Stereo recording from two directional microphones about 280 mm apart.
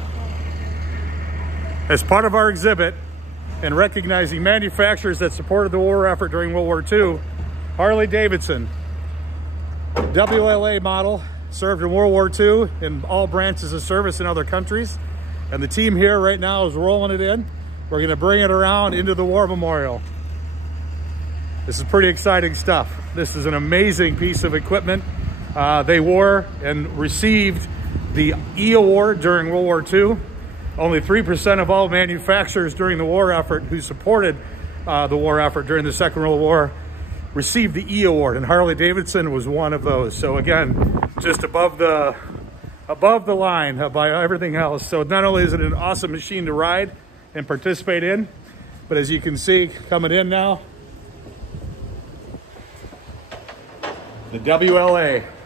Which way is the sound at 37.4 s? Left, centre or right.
Centre.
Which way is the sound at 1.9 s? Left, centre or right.
Centre.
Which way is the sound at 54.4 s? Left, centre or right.
Centre.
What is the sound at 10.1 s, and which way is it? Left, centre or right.
Speech, centre.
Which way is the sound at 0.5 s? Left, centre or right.
Right.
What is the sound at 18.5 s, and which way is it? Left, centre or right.
A man's voice, centre.